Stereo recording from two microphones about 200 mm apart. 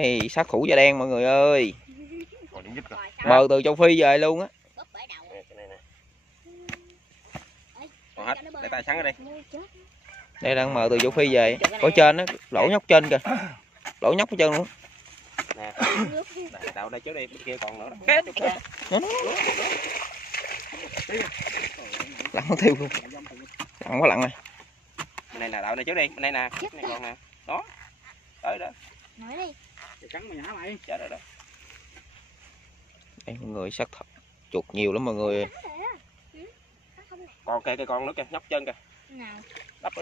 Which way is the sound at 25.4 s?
30° left (ahead or behind).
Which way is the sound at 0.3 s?
5° left (ahead or behind).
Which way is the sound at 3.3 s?
5° left (ahead or behind).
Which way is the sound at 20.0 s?
50° left (ahead or behind).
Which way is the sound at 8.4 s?
55° right (ahead or behind).